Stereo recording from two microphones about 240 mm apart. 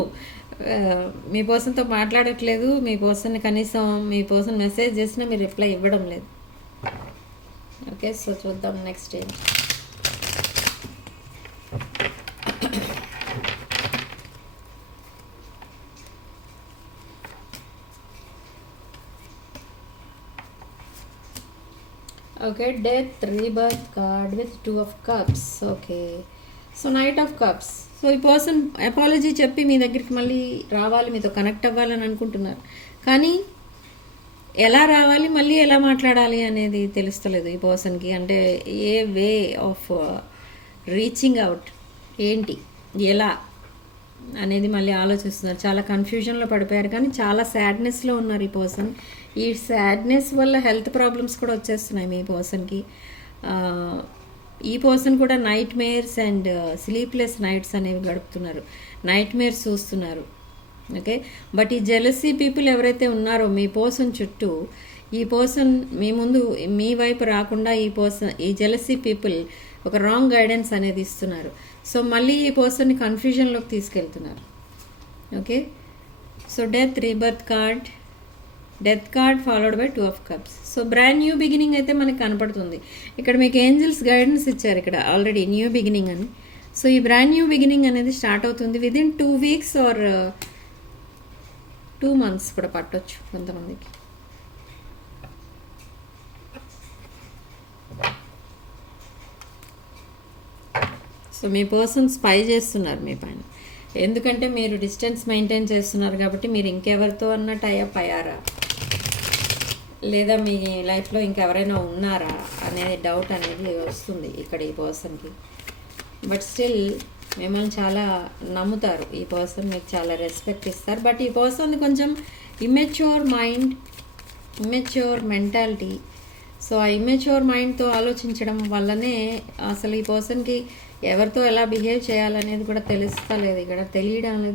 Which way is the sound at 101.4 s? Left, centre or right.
Left.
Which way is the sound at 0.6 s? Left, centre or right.
Left.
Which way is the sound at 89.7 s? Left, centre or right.
Left.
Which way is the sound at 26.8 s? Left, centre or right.
Left.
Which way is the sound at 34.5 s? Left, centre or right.
Left.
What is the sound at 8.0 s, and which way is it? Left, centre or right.
Shuffling cards, left.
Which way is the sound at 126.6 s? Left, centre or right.
Left.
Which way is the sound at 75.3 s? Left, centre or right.
Left.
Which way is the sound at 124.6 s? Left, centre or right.
Left.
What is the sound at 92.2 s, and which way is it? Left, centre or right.
A woman's voice, left.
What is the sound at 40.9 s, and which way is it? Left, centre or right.
A woman's voice, left.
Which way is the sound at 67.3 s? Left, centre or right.
Left.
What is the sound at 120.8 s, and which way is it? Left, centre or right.
A woman's voice, left.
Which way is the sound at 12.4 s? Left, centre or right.
Left.